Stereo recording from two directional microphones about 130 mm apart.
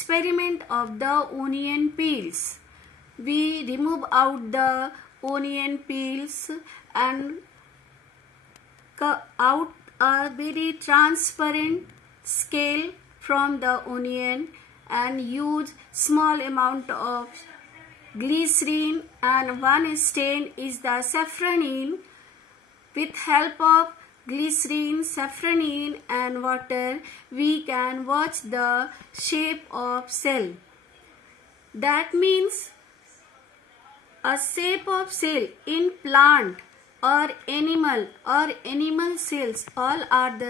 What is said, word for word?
Experiment of the onion peels. We remove out the onion peels and out a very transparent scale from the onion and use small amount of glycerin and one stain is the safranin. With help of glycerin, safranin and water, we can watch the shape of cell. That means a shape of cell in plant or animal or animal cells, all are the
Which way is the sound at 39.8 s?
25° right (ahead or behind).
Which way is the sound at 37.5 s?
15° right (ahead or behind).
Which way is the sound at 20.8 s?
20° right (ahead or behind).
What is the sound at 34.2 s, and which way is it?
A woman's voice, 15° right (ahead or behind).